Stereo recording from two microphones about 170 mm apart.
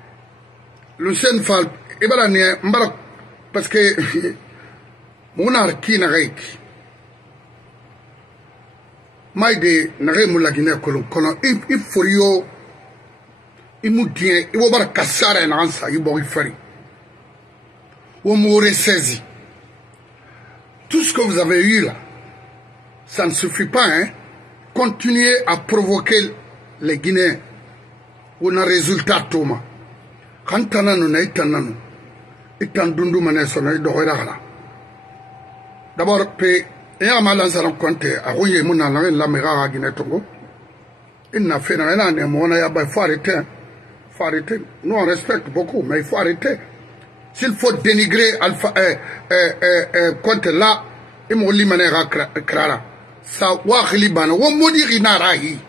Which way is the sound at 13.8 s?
Centre (ahead or behind).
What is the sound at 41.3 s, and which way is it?
A man's voice, 5° left (ahead or behind).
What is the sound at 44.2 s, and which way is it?
A man's voice, centre (ahead or behind).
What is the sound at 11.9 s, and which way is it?
Speech, 15° right (ahead or behind).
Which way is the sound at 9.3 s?
Centre (ahead or behind).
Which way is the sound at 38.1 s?
10° left (ahead or behind).